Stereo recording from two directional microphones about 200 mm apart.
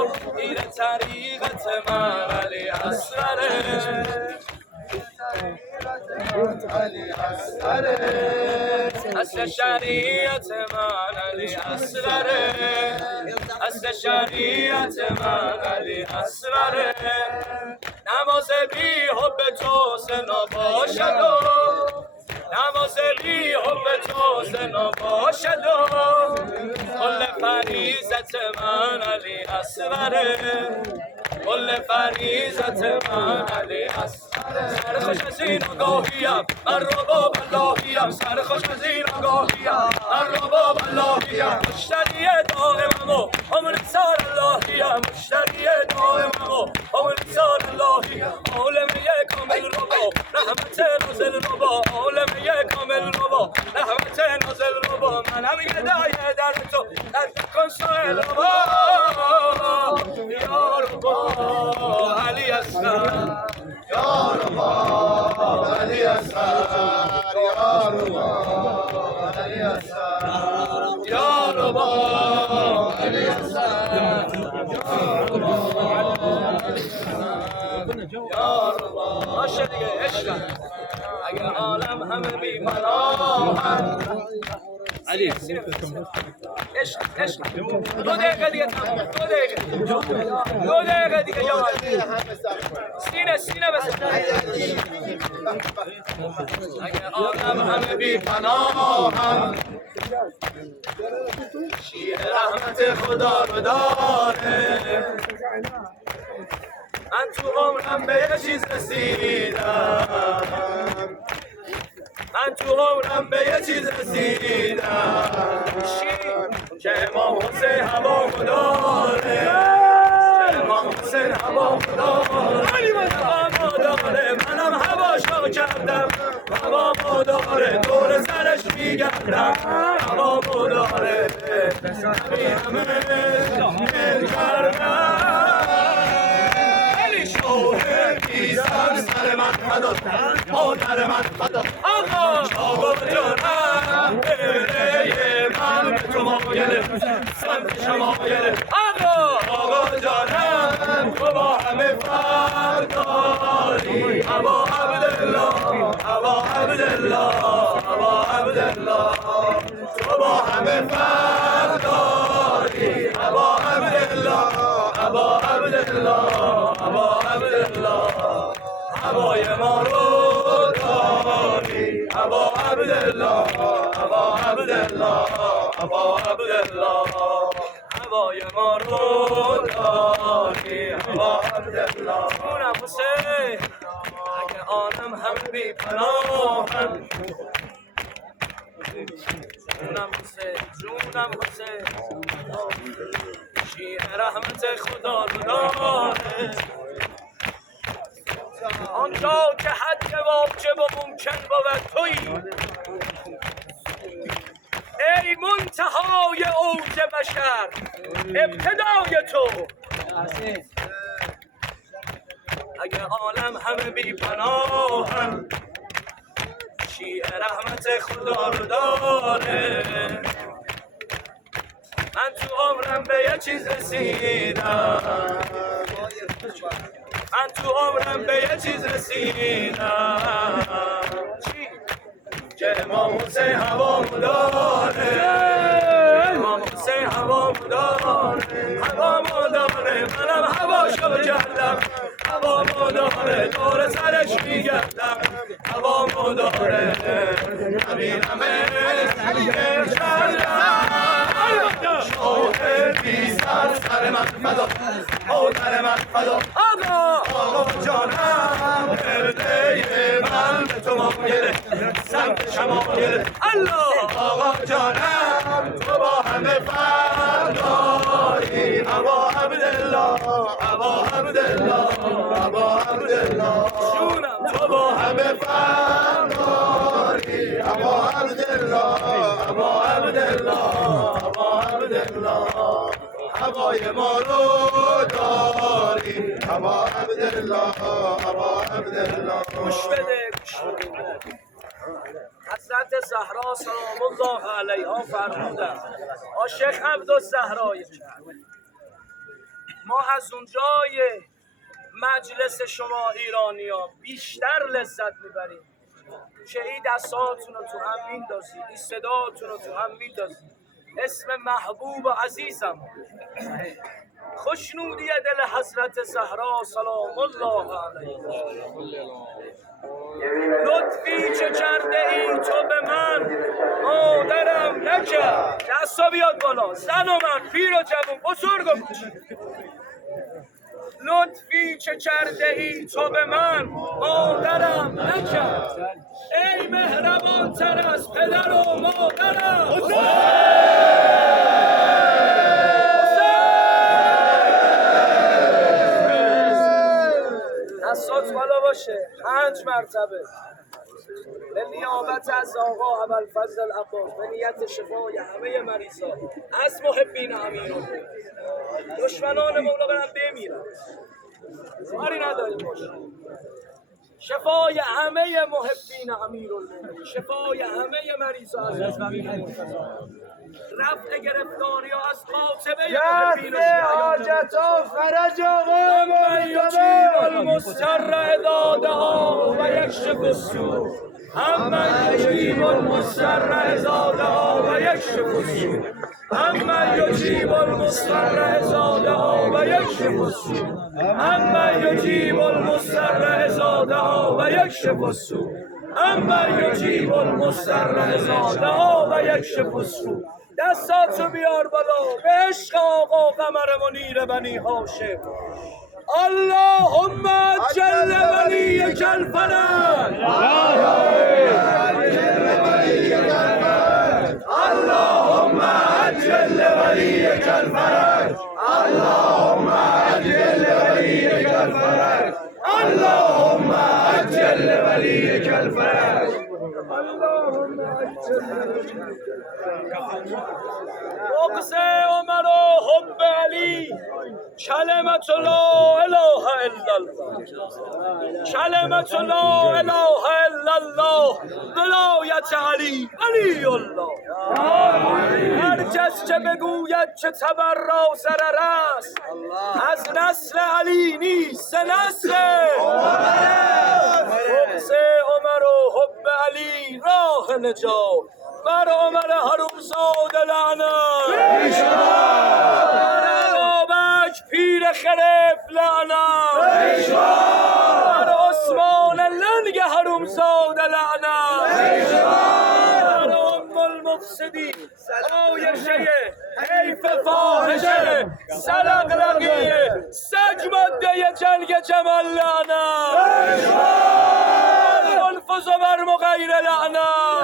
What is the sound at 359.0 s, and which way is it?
A man's voice, 50° left (ahead or behind).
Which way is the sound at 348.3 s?
Centre (ahead or behind).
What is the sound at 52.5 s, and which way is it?
Music, centre (ahead or behind).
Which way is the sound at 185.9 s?
Centre (ahead or behind).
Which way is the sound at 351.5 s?
Centre (ahead or behind).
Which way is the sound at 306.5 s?
5° left (ahead or behind).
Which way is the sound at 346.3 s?
5° left (ahead or behind).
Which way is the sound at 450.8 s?
20° left (ahead or behind).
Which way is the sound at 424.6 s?
50° left (ahead or behind).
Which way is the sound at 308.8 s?
Centre (ahead or behind).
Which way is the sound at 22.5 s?
5° left (ahead or behind).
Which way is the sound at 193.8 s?
5° left (ahead or behind).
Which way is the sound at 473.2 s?
30° right (ahead or behind).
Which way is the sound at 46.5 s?
10° right (ahead or behind).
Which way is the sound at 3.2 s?
Centre (ahead or behind).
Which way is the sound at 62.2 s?
5° left (ahead or behind).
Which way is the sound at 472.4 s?
55° left (ahead or behind).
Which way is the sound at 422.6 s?
Centre (ahead or behind).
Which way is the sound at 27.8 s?
Centre (ahead or behind).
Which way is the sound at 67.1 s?
25° left (ahead or behind).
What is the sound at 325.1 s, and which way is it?
A man's voice, centre (ahead or behind).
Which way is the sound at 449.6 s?
5° left (ahead or behind).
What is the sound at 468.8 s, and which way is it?
Speech, centre (ahead or behind).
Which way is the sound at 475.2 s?
55° right (ahead or behind).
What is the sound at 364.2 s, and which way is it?
A man's voice, 10° right (ahead or behind).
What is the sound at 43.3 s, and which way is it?
Speech, 15° right (ahead or behind).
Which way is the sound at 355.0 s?
55° left (ahead or behind).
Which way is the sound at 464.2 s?
Centre (ahead or behind).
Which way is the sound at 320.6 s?
Centre (ahead or behind).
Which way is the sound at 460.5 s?
Centre (ahead or behind).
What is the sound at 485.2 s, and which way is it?
Speech, centre (ahead or behind).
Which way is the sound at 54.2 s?
5° left (ahead or behind).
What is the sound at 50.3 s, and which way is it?
Speech, 15° right (ahead or behind).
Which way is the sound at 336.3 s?
50° right (ahead or behind).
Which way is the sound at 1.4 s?
Centre (ahead or behind).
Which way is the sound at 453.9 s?
40° right (ahead or behind).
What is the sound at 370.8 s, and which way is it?
A man's voice, 50° right (ahead or behind).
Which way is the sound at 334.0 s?
15° right (ahead or behind).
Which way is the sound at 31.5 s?
Centre (ahead or behind).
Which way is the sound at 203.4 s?
30° right (ahead or behind).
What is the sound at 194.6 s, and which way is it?
Speech, centre (ahead or behind).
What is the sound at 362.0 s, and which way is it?
A man's voice, 10° left (ahead or behind).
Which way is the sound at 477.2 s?
15° right (ahead or behind).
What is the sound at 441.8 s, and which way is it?
A man's voice, centre (ahead or behind).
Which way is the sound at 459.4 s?
25° left (ahead or behind).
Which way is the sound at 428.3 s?
55° right (ahead or behind).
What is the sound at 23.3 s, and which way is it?
Music, 5° left (ahead or behind).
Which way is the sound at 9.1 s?
Centre (ahead or behind).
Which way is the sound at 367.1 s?
40° right (ahead or behind).